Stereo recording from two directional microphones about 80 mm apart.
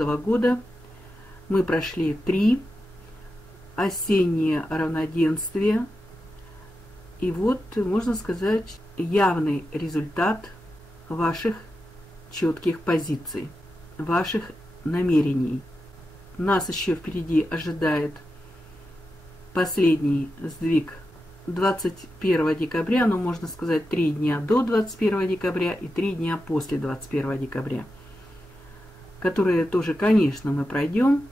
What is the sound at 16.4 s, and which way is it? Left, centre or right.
Speech, centre.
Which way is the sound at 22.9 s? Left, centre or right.
Left.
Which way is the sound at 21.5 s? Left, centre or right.
Centre.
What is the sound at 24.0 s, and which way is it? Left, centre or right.
Speech, left.